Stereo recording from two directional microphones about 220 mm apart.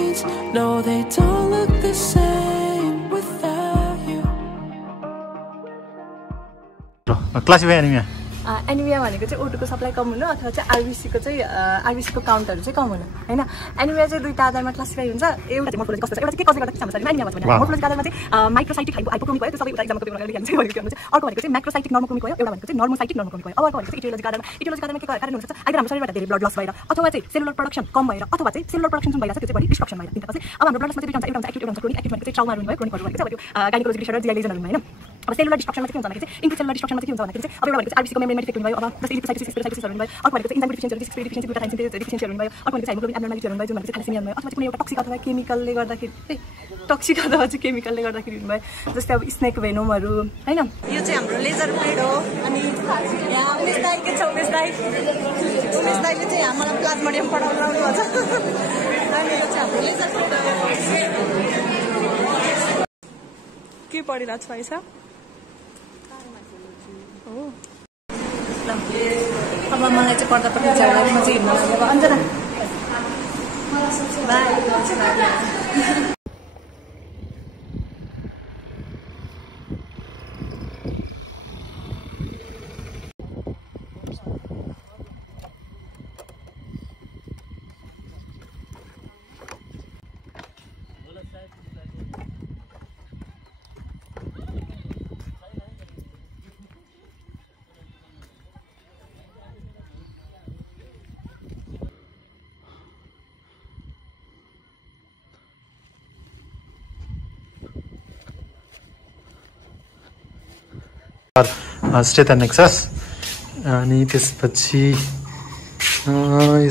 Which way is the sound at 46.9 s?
Centre (ahead or behind).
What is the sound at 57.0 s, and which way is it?
Speech, centre (ahead or behind).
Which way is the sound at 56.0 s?
15° right (ahead or behind).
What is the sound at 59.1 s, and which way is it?
Speech, 20° right (ahead or behind).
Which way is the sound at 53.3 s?
20° right (ahead or behind).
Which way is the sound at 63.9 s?
10° left (ahead or behind).